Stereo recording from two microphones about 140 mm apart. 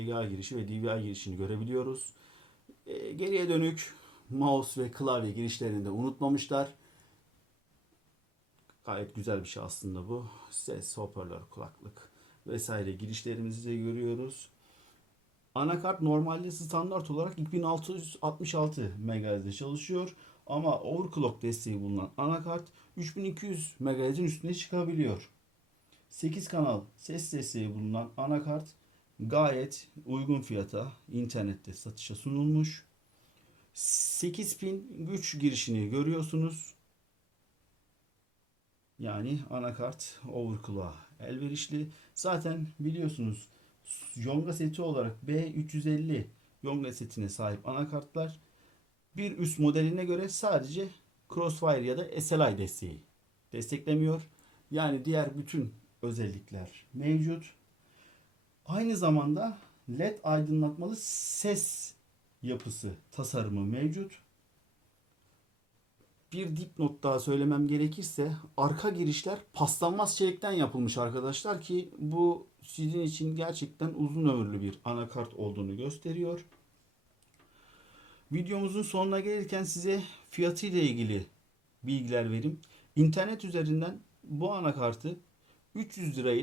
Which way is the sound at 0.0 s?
40° right (ahead or behind).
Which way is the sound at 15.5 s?
45° right (ahead or behind).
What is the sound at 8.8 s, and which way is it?
Speech, 40° right (ahead or behind).